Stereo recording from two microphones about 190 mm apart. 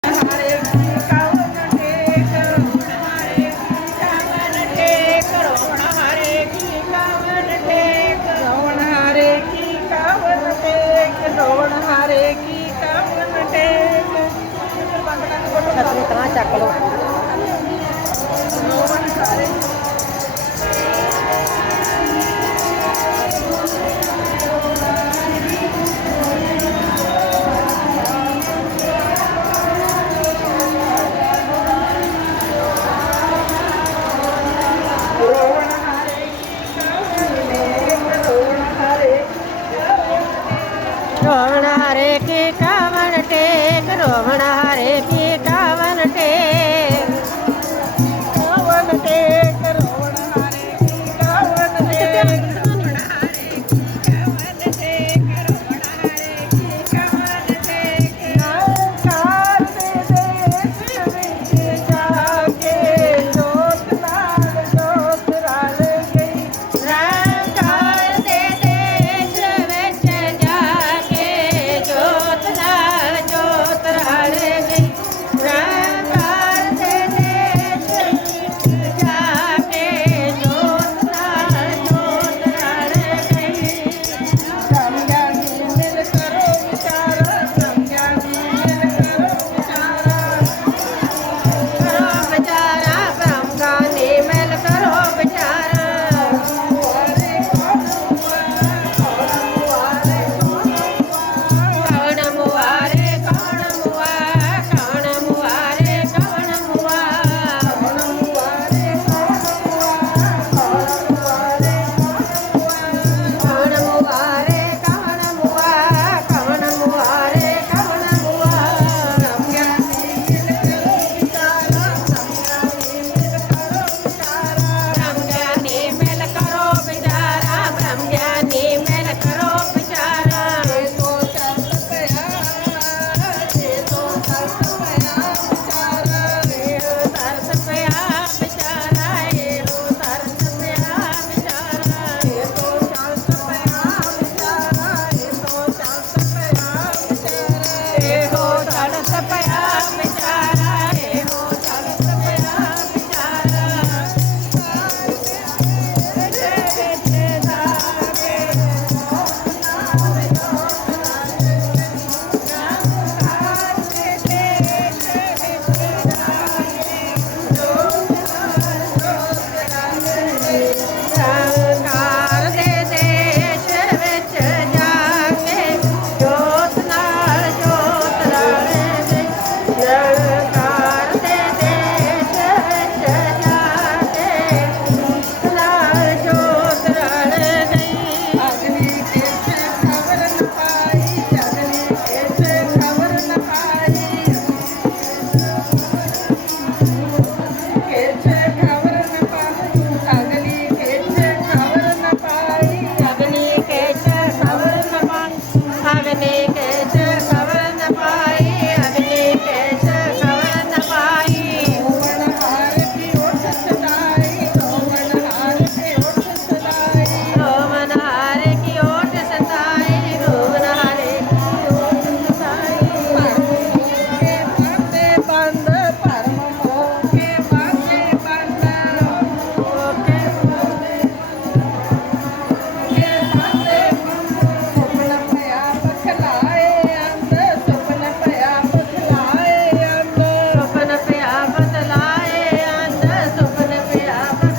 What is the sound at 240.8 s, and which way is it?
Music, 5° left (ahead or behind).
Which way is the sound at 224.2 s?
60° right (ahead or behind).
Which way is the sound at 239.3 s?
40° right (ahead or behind).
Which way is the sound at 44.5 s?
15° left (ahead or behind).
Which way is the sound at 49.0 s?
5° left (ahead or behind).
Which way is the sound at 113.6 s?
20° right (ahead or behind).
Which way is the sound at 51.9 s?
Centre (ahead or behind).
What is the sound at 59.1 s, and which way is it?
Music, 15° right (ahead or behind).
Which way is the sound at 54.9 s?
40° right (ahead or behind).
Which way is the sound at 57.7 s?
45° right (ahead or behind).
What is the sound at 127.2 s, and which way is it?
Music, 5° right (ahead or behind).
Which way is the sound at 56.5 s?
55° right (ahead or behind).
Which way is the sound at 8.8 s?
50° right (ahead or behind).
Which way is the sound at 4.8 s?
35° right (ahead or behind).